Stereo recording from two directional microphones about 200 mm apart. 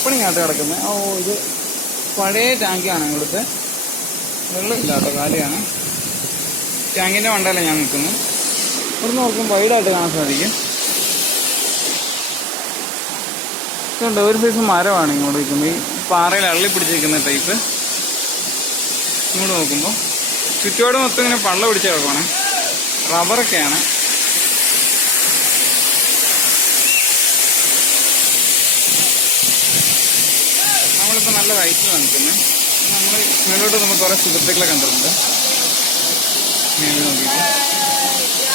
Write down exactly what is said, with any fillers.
ഓപ്പണിങ്ങായിട്ട് കിടക്കുന്നത്. ഓ ഇത് പഴയ ടാങ്കിയാണ്. ഇവിടുത്തെ വെള്ളമില്ലാത്ത കാലിയാണ്. ടാങ്കിൻ്റെ മണ്ടയിലാണ് ഞാൻ നിൽക്കുന്നത്. ഇവിടെ നോക്കുമ്പോൾ വൈഡായിട്ട് കാണാൻ സാധിക്കും. ഇതുണ്ട് ഒരു സൈസ് മരമാണ് ഇങ്ങോട്ട് നിൽക്കുന്നത്. ഈ പാറയിൽ അള്ളി പിടിച്ചിരിക്കുന്ന ടൈപ്പ്. ഇങ്ങോട്ട് നോക്കുമ്പോൾ ചുറ്റോട് മൊത്തം ഇങ്ങനെ പള്ള പിടിച്ച് കിടക്കുവാണ്. റബ്ബറൊക്കെയാണ്. നമ്മളിപ്പോൾ നല്ല ഹൈറ്റിലാണ് നിൽക്കുന്നത്. നമ്മൾ മേലോട്ട് നമുക്ക് കുറേ സുഹൃത്തുക്കളെ കണ്ടിട്ടുണ്ട്. മേലോട്ട് നോക്കിയിട്ട്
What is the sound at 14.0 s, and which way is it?
Speech, 15° right (ahead or behind).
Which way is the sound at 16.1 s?
Centre (ahead or behind).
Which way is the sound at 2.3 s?
15° right (ahead or behind).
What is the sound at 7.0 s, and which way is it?
Speech, 5° right (ahead or behind).